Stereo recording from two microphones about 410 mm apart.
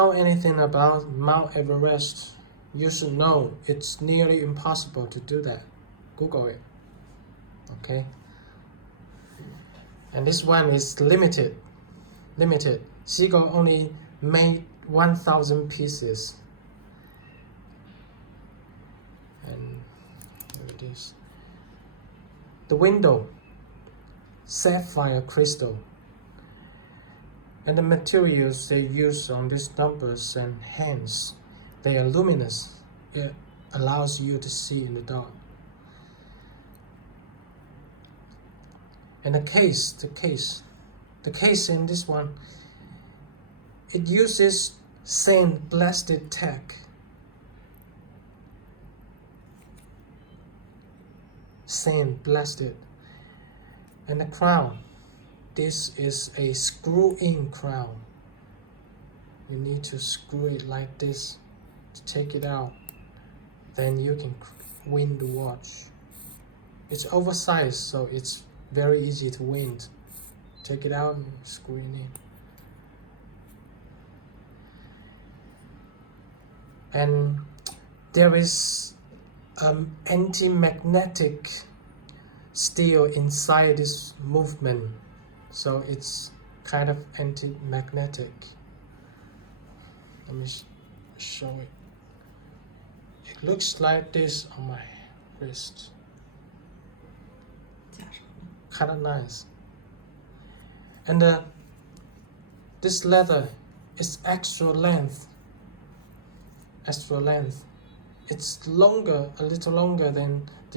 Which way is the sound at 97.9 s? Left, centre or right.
Left.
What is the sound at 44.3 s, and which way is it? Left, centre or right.
Speech, centre.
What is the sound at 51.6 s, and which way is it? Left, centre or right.
Speech, centre.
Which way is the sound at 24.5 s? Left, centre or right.
Centre.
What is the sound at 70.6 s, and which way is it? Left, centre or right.
Speech, centre.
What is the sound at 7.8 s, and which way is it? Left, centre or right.
Speech, centre.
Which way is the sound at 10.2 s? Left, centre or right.
Centre.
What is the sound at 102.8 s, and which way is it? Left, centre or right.
Speech, centre.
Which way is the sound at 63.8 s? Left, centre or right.
Centre.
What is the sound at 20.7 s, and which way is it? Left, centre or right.
Speech, centre.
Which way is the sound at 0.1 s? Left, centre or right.
Centre.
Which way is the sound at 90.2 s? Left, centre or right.
Centre.